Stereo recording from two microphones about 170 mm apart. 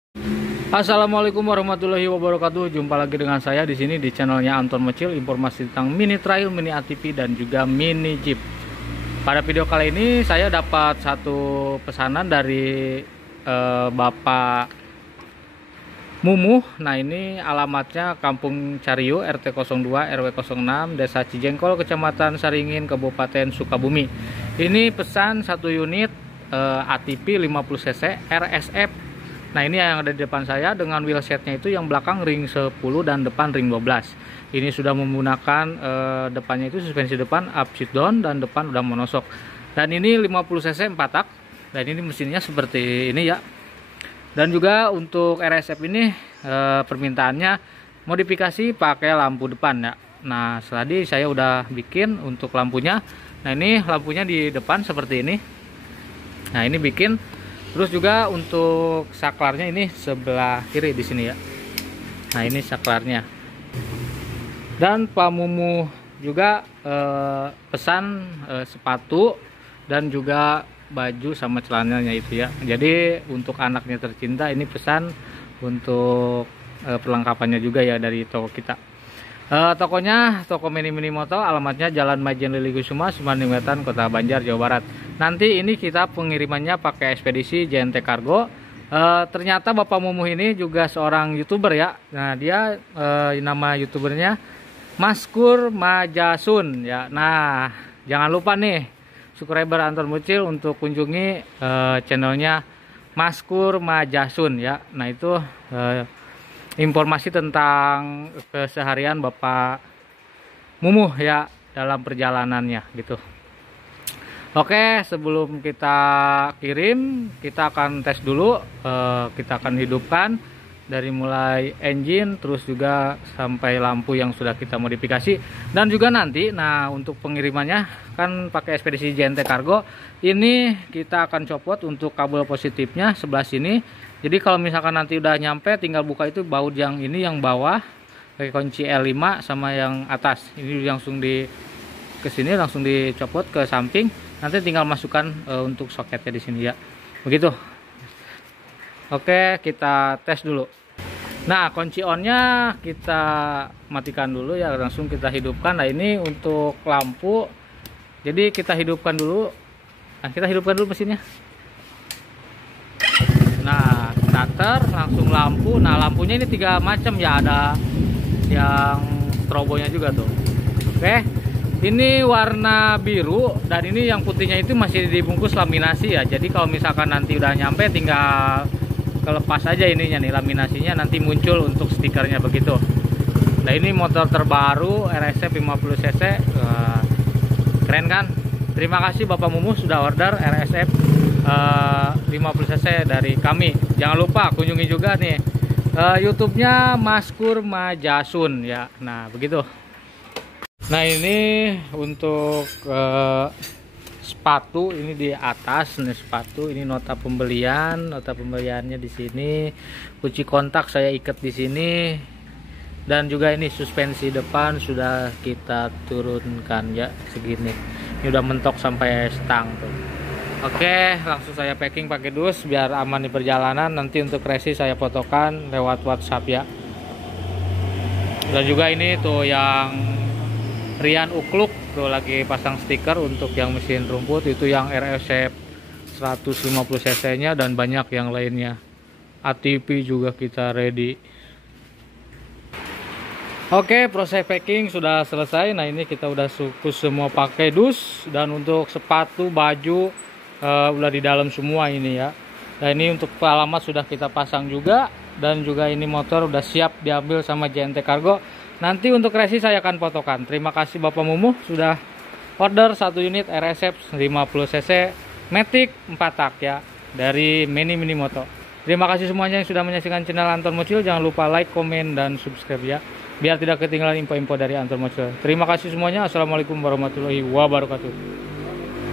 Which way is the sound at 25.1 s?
15° right (ahead or behind).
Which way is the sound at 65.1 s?
20° right (ahead or behind).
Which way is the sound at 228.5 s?
5° right (ahead or behind).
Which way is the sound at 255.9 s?
Centre (ahead or behind).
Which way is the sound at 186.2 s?
5° right (ahead or behind).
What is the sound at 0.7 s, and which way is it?
A man's voice, centre (ahead or behind).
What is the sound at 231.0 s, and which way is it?
Speech, 5° right (ahead or behind).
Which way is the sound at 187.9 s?
5° right (ahead or behind).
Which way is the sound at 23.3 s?
5° right (ahead or behind).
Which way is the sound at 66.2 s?
5° right (ahead or behind).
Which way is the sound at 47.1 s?
Centre (ahead or behind).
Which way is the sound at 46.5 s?
Centre (ahead or behind).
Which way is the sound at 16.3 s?
Centre (ahead or behind).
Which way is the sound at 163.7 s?
5° right (ahead or behind).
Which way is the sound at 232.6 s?
5° right (ahead or behind).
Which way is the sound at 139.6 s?
Centre (ahead or behind).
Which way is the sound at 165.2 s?
5° right (ahead or behind).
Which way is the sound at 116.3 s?
10° right (ahead or behind).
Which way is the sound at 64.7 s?
5° right (ahead or behind).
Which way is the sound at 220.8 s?
5° right (ahead or behind).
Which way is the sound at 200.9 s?
Centre (ahead or behind).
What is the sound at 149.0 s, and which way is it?
Speech, 5° right (ahead or behind).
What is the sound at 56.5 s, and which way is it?
Speech, 5° right (ahead or behind).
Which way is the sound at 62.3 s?
Centre (ahead or behind).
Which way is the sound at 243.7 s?
Centre (ahead or behind).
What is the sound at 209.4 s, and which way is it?
A man's voice, 10° right (ahead or behind).